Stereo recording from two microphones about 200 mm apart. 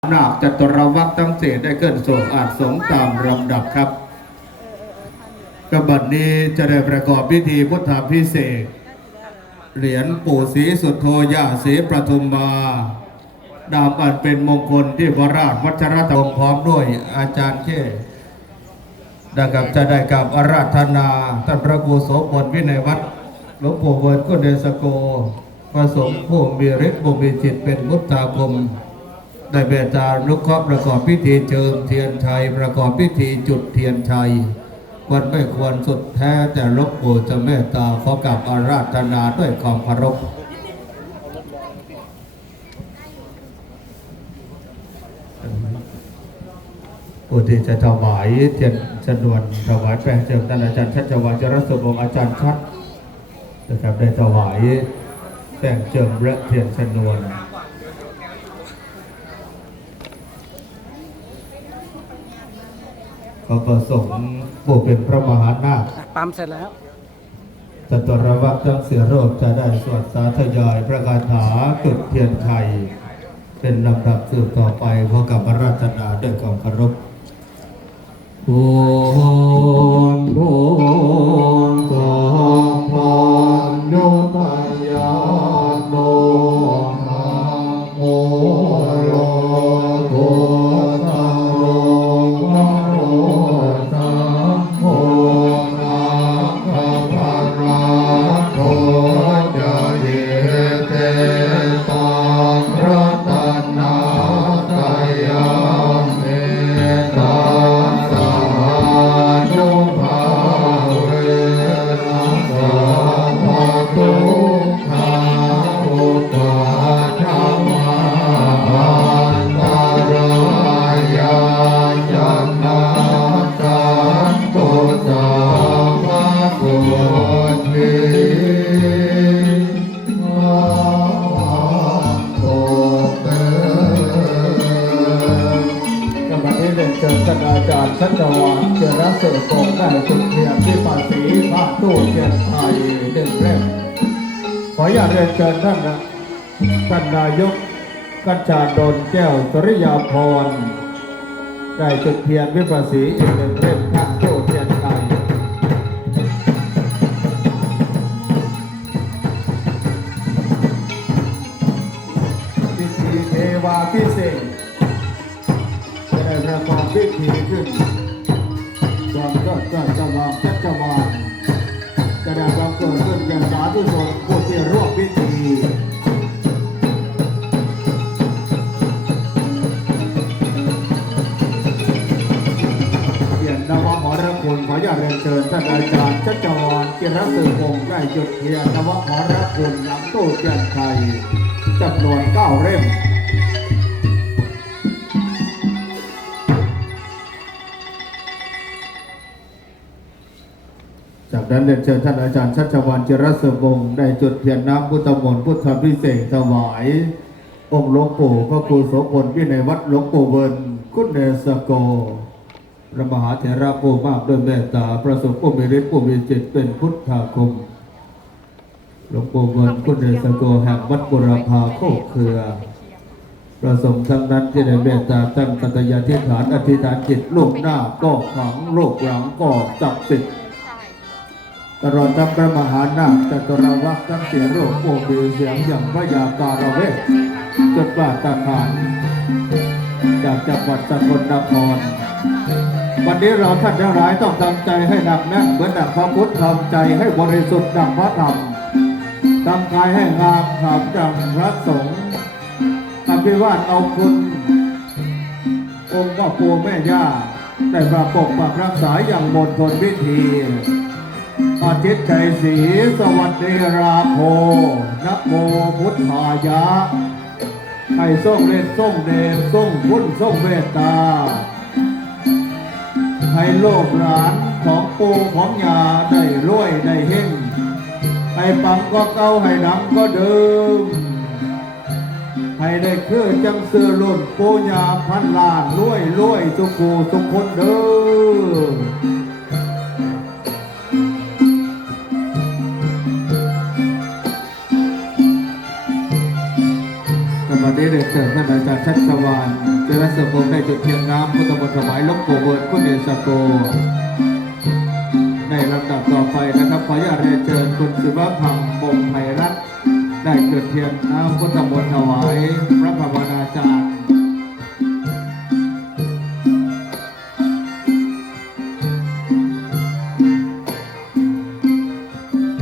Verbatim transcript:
นาคจตุรวรรษทั้งสี่ได้ขึ้นสู่อาสงฆ์ตามลำดับครับกบัดนี้จะได้ประกอบพิธีพุทธาภิเษกเหรียญปู่ศรีสุโธย่าศรีปทุมมาดามอันเป็นมงคลที่พระราชวัชรธรรมพร้อมด้วยอาจารย์เช่ดังกับจะได้กับอาราธนาท่านพระครูโสพลวินัยวัฒน์หลวงปู่เวิร์ดกุเดสโกพระสงฆ์ผู้มีฤทธิ์บุญมีจิตเป็นมุตตาคมได้เบตาลุกเคาะประกอบพิธีเจิมเทียนชัยประกอบพิธีจุดเทียนชัยควรไม่ควรสุดแท้แต่หลวงปู่จะเมตตาขอกับอาราธนาด้วยความเคารพผู้ที่จะถวายเทียนชนวนถวายแป้งเจิมท่านอาจารย์ชัชวาล จรสุวงศ์อาจารย์ชัดนะครับได้ถวายแป้งเจิมและเทียนชนวนก็ประสงค์ผู้เป็นพระมหานาคปั๊มเสร็จแล้วจตุรวรรษทั้งสี่รอบจะได้สวดสาธยายพระคาถาจุดเทียนชัยเป็นลำดับสืบต่อไปขอกับอาราธนาด้วยความเคารพโอมโอมสัพพัญญุตยาโนนะโมโลโกตโรมโรสัมโฆนาคภราโตจเยเตตังรัตนาตยามเมตาชัชวาล เจริญสุขโกได้จุดเทียนที่ป่าศรีพระตู้เทียนไทยหนึ่งเล่มขออยากเรียนเชิญท่านนะท่านนายกกัญชาดลแก้วสริยาพรได้จุดเทียนที่ป่าศรีอีกหนึ่งเล่มพระตู้เทียนไทยพิธีเทวาพิเศษ จะได้ประกอบพิธีขึ้นความก็จะจะวางจักรวาลจะได้บังเกิดขึ้นแก่สาธุชนผู้ที่ร่วมพิธีเปลี่ยนนวมหรคุณขออยากเรียนเชิญท่านอาจารย์จักรวาลกิรติพงศ์ได้จุดเทียนนวมหรคุณหลังตู้เทียนไทยจำนวนเก้าเล่มจากนั้นเรียนเชิญท่านอาจารย์ชัชวาลจิรสืบวงศ์ได้จุดเทียนน้ำพุทธมนต์พุทธพิเศษถวายองค์หลวงปู่พระครูโสพลวินัยวัดหลวงปู่เวิร์นคุณเนสโกพระมหาเถระผู้มากด้วยเมตตาประสบผู้มีฤทธิ์ผู้มีจิตเป็นพุทธาคมหลวงปู่เวิร์นคุณเนสโกแห่งวัดบุรพาโคกเครือประสงค์ทั้งนั้นที่ได้เมตตาตั้งกัตยาธิษฐานอธิษฐานจิตโลกหน้าก็ขังโลกหลังก็ศักดิ์สิทธิ์ตลอดทั้งพระมหานาคจัตุรวรรคทั้งสี่รูปโอมีเสียงอย่างพระยาการเวทจดว่าตาขานจากจังหวัดสกลนครวันนี้เราท่านทั้งหลายต้องทำใจให้หนักแน่นเหมือนดังพระพุทธทำใจให้บริสุทธิ์ดังพระธรรมทำกายให้งามขาวดังพระสงฆ์อภิวาทเอาคุณองค์พ่อปู่แม่ย่าได้ประปกปักรักษาอย่างมณฑลพิธีอาทิตย์ชัยศรีสวัสดีราโภนะโมพุทธายะให้ทรงเล่นทรงเดชทรงพุทธทรงเมตตาให้โลกหลานของปู่ของย่าได้รวยได้เฮงให้ปังก็เก้าให้ดำก็เดิมให้ได้คือจังเสือลุ่นปู่ย่าพันล้านรวยรวยสุขูสุขคนเดิมวันนี้เรียนเชิญท่านอาจารย์ชัชวาลจิรสืบวงศ์ได้จุดเทียนน้ำพุทธมนต์ถวายหลวงปู่เวิร์นคุณเดชโกในลำดับต่อไปนะครับขออนุญาตเรียนเชิญคุณศิวพังค์วงศ์ไพรัตน์ได้จุดเทียนน้ำพุทธมนต์ถวายพระภาวนาจารย์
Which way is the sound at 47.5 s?
50° left (ahead or behind).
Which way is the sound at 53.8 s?
45° left (ahead or behind).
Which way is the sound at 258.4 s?
10° left (ahead or behind).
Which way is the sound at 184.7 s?
10° left (ahead or behind).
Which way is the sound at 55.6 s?
45° left (ahead or behind).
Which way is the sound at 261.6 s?
10° left (ahead or behind).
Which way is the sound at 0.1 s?
50° left (ahead or behind).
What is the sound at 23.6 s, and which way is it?
A man's voice, 55° left (ahead or behind).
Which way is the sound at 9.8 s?
55° left (ahead or behind).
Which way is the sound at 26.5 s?
55° left (ahead or behind).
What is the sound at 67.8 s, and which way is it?
A man's voice, 35° left (ahead or behind).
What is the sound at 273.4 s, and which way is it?
Music, 10° left (ahead or behind).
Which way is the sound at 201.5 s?
10° left (ahead or behind).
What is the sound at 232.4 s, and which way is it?
Speech, 10° left (ahead or behind).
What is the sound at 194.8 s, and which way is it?
Music, 10° left (ahead or behind).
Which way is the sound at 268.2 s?
15° left (ahead or behind).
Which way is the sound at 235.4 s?
10° left (ahead or behind).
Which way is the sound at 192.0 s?
10° left (ahead or behind).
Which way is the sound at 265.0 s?
10° left (ahead or behind).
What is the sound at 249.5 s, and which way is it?
Speech, 10° left (ahead or behind).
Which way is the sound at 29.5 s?
55° left (ahead or behind).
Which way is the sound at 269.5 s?
10° left (ahead or behind).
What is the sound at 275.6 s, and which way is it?
Music, 10° left (ahead or behind).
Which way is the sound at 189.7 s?
10° left (ahead or behind).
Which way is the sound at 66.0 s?
Centre (ahead or behind).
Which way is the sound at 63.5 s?
40° left (ahead or behind).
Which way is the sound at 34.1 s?
50° left (ahead or behind).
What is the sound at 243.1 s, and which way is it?
Speech, 10° left (ahead or behind).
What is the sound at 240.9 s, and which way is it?
Speech, 10° left (ahead or behind).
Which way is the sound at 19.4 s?
50° left (ahead or behind).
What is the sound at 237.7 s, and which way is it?
Speech, 10° left (ahead or behind).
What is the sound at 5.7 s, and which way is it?
A man's voice, 50° left (ahead or behind).